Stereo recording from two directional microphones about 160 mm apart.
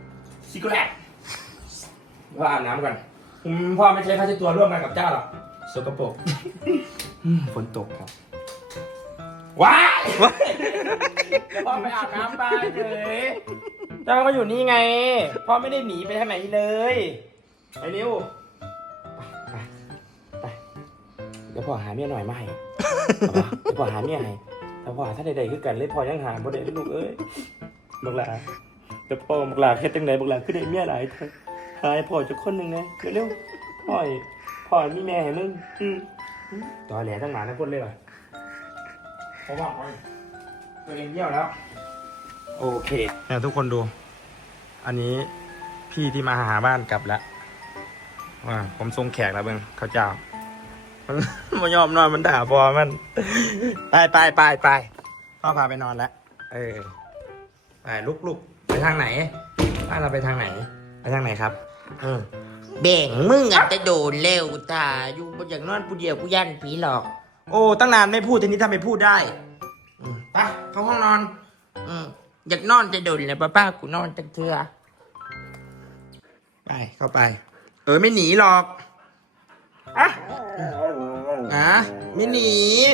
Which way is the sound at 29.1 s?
5° right (ahead or behind).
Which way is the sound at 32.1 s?
Centre (ahead or behind).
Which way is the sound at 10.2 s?
10° right (ahead or behind).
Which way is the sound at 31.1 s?
Centre (ahead or behind).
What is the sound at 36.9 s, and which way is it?
Speech, 10° right (ahead or behind).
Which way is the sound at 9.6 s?
Centre (ahead or behind).